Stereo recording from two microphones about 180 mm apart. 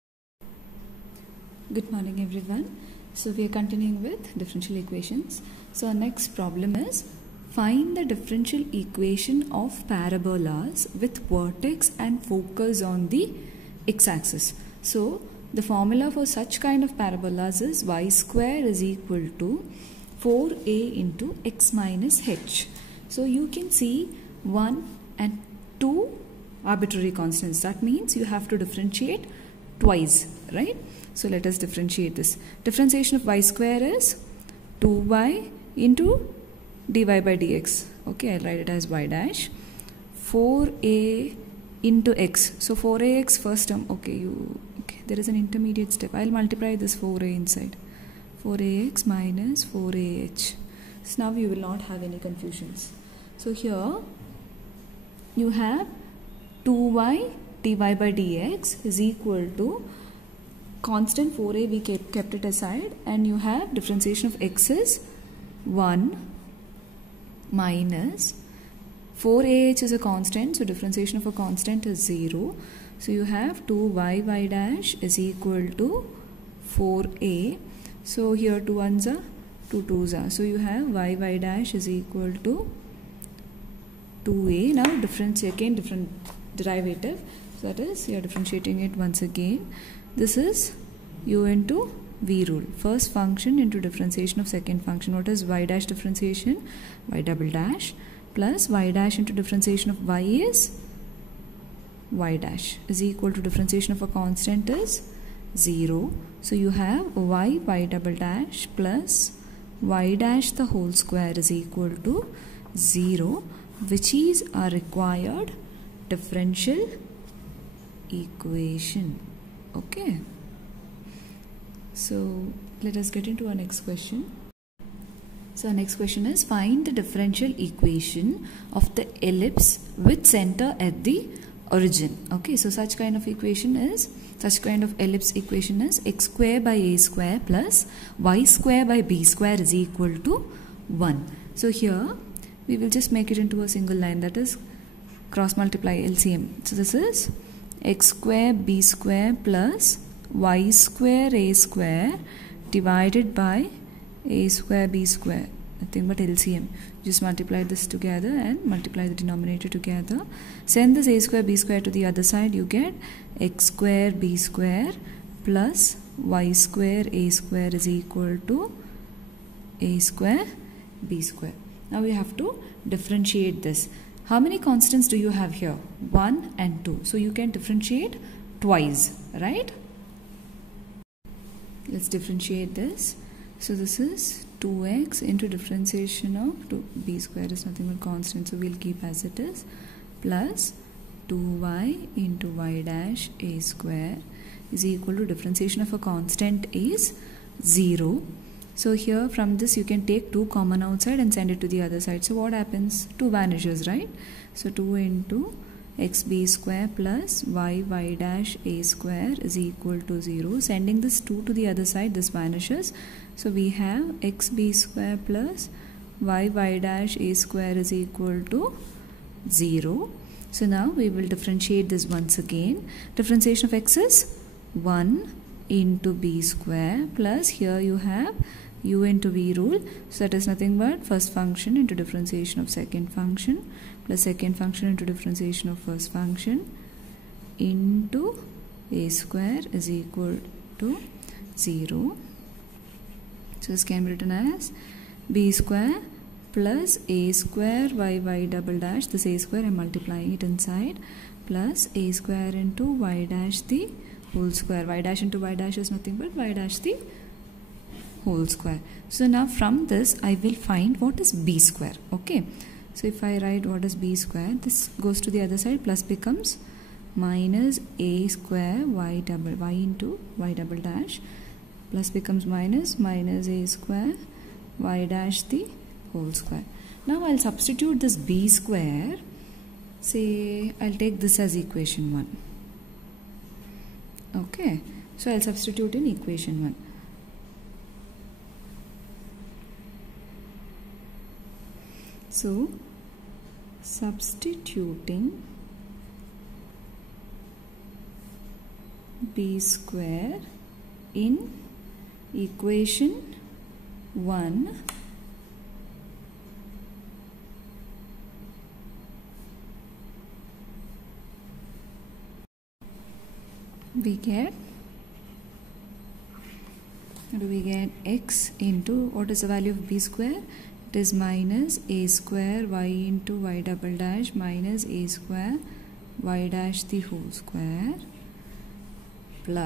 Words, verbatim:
Good morning everyone. So we are continuing with differential equations. So our next problem is find the differential equation of parabolas with vertex and focus on the x-axis. So the formula for such kind of parabolas is y square is equal to four a into x minus h. So you can see one and two arbitrary constants. That means you have to differentiate twice, right? So let us differentiate this. Differentiation of y square is two y into dy by dx. Okay, I'll write it as y dash. four a into x. So four a x first term. Okay, you okay. There is an intermediate step. I'll multiply this four a inside. four a x minus four a h. So now you will not have any confusions. So here you have two y dy by dx is equal to constant four a, we kept, kept it aside, and you have differentiation of x is one minus four a h is a constant, so differentiation of a constant is zero. So you have two y y dash is equal to four a. So here two ones are, two twos are. So you have y y dash is equal to two a. Now difference again, different derivative. So that is, you are differentiating it once again. This is u into v rule. First function into differentiation of second function. What is y dash differentiation? Y double dash plus y dash into differentiation of y is y dash is equal to differentiation of a constant is zero. So you have y y double dash plus y dash the whole square is equal to zero, which is our required differential equation. Okay, so let us get into our next question. So our next question is find the differential equation of the ellipse with center at the origin. Okay, so such kind of equation is, such kind of ellipse equation is x square by a square plus y square by b square is equal to one. So here we will just make it into a single line, that is cross multiply L C M. So this is x square b square plus y square a square divided by a square b square, nothing but L C M. Just multiply this together and multiply the denominator together. Send this a square b square to the other side, you get x square b square plus y square a square is equal to a square b square. Now we have to differentiate this. How many constants do you have here? one and two. So you can differentiate twice, right? Let's differentiate this. So this is two x into differentiation of two, b square is nothing but constant, so we'll keep as it is, plus two y into y dash a square is equal to differentiation of a constant is zero. So here from this you can take two common outside and send it to the other side. So what happens? two vanishes, right? So two into xb square plus y y dash a square is equal to zero. Sending this two to the other side, this vanishes. So we have xb square plus y y dash a square is equal to zero. So now we will differentiate this once again. Differentiation of x is one into b square plus here you have u into v rule. So that is nothing but first function into differentiation of second function plus second function into differentiation of first function into a square is equal to zero. So this can be written as b square plus a square y y double dash, this a square I'm multiplying it inside, plus a square into y dash the whole square. Y dash into y dash is nothing but y dash the whole square. So now from this I will find what is b square. Okay, so if I write what is b square, this goes to the other side, plus becomes minus a square y double y into y double dash, plus becomes minus minus a square y dash the whole square. Now I'll substitute this b square, say I'll take this as equation one. Okay, so I'll substitute in equation one. So substituting b square in equation one, we get, what do we get? X into, what is the value of b square? It is minus a square y into y double dash minus a square y dash the whole square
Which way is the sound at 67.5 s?
50° right (ahead or behind).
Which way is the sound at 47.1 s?
60° right (ahead or behind).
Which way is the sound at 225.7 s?
60° right (ahead or behind).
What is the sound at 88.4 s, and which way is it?
A woman's voice, 50° right (ahead or behind).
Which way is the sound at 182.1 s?
50° right (ahead or behind).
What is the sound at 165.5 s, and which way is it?
Speech, 60° right (ahead or behind).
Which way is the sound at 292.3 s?
40° right (ahead or behind).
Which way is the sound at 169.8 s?
60° right (ahead or behind).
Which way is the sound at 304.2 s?
45° right (ahead or behind).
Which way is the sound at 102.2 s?
50° right (ahead or behind).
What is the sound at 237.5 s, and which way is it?
Speech, 55° right (ahead or behind).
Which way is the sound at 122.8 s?
45° right (ahead or behind).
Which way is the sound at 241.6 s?
55° right (ahead or behind).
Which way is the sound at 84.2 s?
50° right (ahead or behind).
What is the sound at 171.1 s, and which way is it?
A woman's voice, 45° right (ahead or behind).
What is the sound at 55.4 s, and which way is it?
A woman's voice, 40° right (ahead or behind).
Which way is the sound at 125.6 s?
35° right (ahead or behind).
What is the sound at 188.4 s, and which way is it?
A woman's voice, 60° right (ahead or behind).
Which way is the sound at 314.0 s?
60° right (ahead or behind).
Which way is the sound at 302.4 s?
40° right (ahead or behind).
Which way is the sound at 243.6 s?
55° right (ahead or behind).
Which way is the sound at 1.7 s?
30° right (ahead or behind).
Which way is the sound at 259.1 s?
50° right (ahead or behind).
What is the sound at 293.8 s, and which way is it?
A woman's voice, 40° right (ahead or behind).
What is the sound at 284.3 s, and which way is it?
Speech, 55° right (ahead or behind).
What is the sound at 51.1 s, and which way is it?
A woman's voice, 40° right (ahead or behind).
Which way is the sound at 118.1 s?
55° right (ahead or behind).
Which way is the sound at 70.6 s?
55° right (ahead or behind).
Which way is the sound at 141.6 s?
55° right (ahead or behind).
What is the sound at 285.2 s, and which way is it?
A woman's voice, 45° right (ahead or behind).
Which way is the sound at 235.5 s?
60° right (ahead or behind).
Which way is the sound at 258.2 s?
50° right (ahead or behind).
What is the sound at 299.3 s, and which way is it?
A woman's voice, 35° right (ahead or behind).